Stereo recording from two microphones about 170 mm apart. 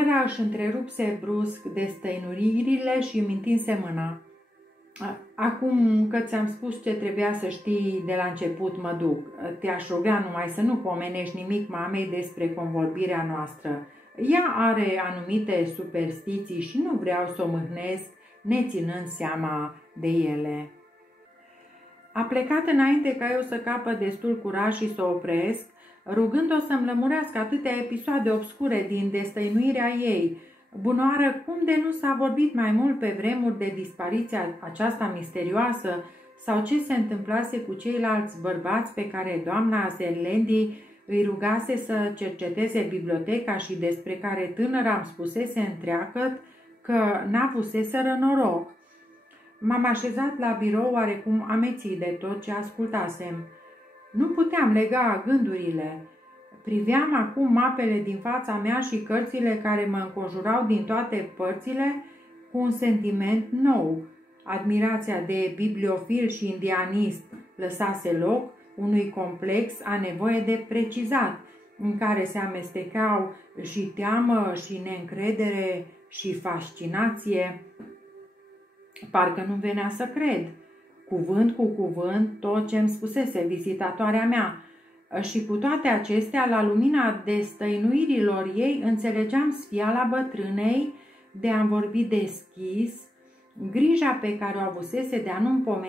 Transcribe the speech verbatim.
Sara își întrerupse brusc destăinuririle și îmi întinse mâna. Acum că ți-am spus ce trebuia să știi de la început, mă duc. Te-aș ruga numai să nu pomenești nimic mamei despre convorbirea noastră. Ea are anumite superstiții și nu vreau să o mâhnesc, neținând seama de ele. A plecat înainte ca eu să capăt destul curaj și să o opresc, rugând-o să-mi lămurească atâtea episoade obscure din destăinuirea ei. Bunoară, cum de nu s-a vorbit mai mult pe vremuri de dispariția aceasta misterioasă sau ce se întâmplase cu ceilalți bărbați pe care doamna Zerlendi îi rugase să cerceteze biblioteca și despre care tânăra îmi spusese întreagăt că n-avuseseră noroc. M-am așezat la birou oarecum amețit de tot ce ascultasem. Nu puteam lega gândurile. Priveam acum mapele din fața mea și cărțile care mă înconjurau din toate părțile cu un sentiment nou. Admirația de bibliofil și indianist lăsase loc unui complex a nevoie de precizat, în care se amestecau și teamă și neîncredere și fascinație. Parcă nu venea să cred, cuvânt cu cuvânt, tot ce îmi spusese vizitatoarea mea. Și cu toate acestea, la lumina destăinuirilor ei, înțelegeam sfiala bătrânei de a-mi vorbi deschis, grija pe care o avusese de a nu-mi pomeni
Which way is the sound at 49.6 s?
10° right (ahead or behind).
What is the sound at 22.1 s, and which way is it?
Speech, 10° right (ahead or behind).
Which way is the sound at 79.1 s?
5° right (ahead or behind).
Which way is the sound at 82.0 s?
5° right (ahead or behind).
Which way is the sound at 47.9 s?
10° right (ahead or behind).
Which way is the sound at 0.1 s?
10° right (ahead or behind).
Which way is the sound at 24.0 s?
10° right (ahead or behind).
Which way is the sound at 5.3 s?
5° right (ahead or behind).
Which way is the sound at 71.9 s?
10° right (ahead or behind).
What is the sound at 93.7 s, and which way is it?
A woman's voice, 5° right (ahead or behind).